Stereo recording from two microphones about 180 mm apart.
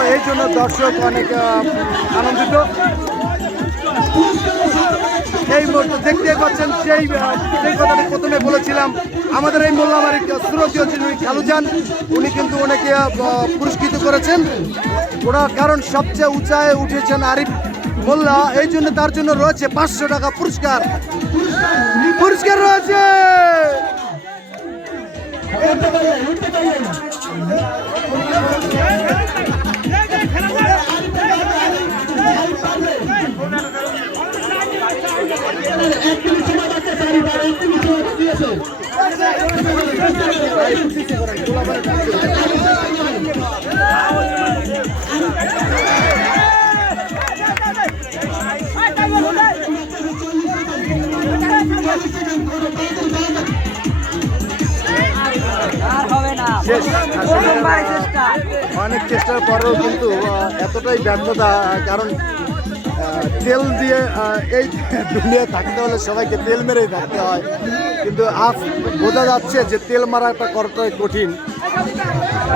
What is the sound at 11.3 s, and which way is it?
Speech, 5° right (ahead or behind).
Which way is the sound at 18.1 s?
Centre (ahead or behind).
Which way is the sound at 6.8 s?
10° right (ahead or behind).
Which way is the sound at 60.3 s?
20° left (ahead or behind).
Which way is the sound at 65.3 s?
30° left (ahead or behind).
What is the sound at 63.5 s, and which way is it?
A man's voice, 5° left (ahead or behind).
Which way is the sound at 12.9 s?
Centre (ahead or behind).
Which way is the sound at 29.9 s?
45° right (ahead or behind).